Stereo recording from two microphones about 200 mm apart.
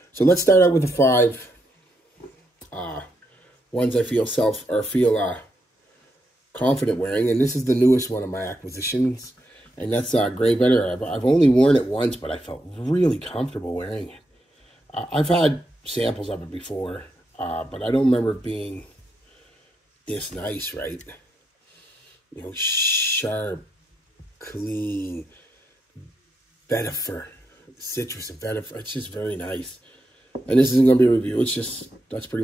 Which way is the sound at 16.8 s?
5° left (ahead or behind).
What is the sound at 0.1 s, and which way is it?
Speech, 15° left (ahead or behind).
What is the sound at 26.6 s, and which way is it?
Speech, 15° left (ahead or behind).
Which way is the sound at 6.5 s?
5° left (ahead or behind).